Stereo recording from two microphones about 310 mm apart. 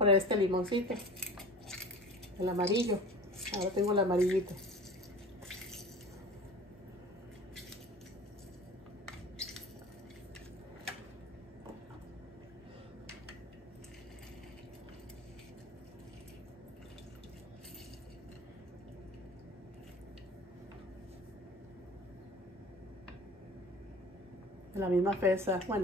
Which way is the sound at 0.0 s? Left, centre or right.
Centre.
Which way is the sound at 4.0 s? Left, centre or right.
Centre.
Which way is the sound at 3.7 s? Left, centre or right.
Centre.